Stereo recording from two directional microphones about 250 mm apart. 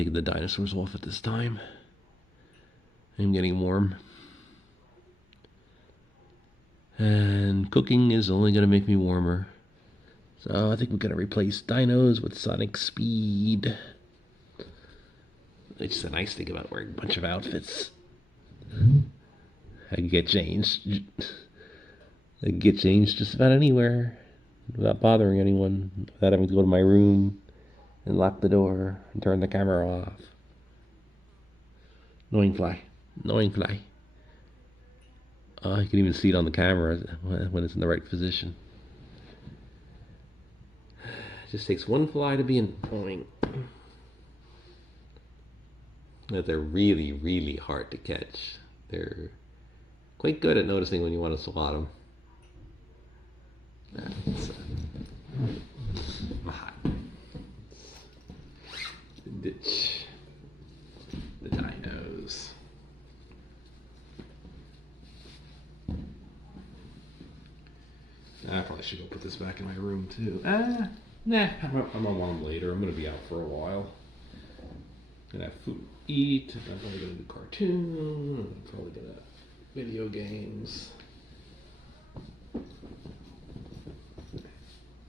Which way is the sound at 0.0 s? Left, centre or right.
Left.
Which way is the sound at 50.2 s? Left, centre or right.
Left.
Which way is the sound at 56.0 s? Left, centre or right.
Left.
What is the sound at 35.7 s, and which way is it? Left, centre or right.
Speech, left.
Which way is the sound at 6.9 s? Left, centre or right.
Left.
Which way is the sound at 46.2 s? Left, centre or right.
Left.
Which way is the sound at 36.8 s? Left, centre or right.
Centre.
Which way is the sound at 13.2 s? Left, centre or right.
Left.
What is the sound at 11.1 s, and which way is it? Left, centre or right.
Speech, centre.